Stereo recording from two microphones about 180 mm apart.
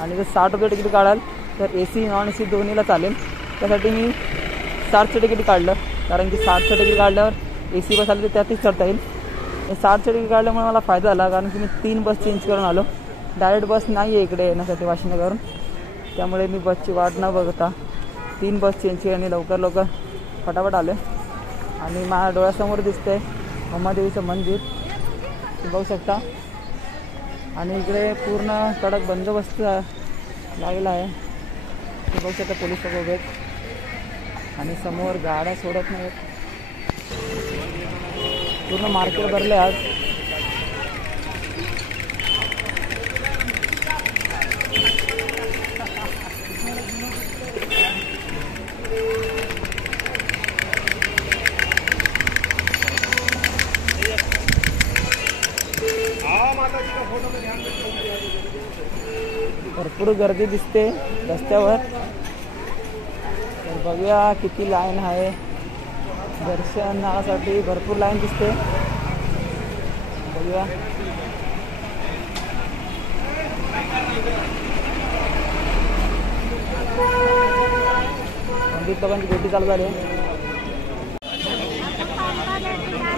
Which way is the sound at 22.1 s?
10° right (ahead or behind).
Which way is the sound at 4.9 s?
10° right (ahead or behind).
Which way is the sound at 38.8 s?
15° right (ahead or behind).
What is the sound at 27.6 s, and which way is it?
Speech, 15° right (ahead or behind).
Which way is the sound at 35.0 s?
20° right (ahead or behind).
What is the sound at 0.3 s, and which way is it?
Speech, 5° right (ahead or behind).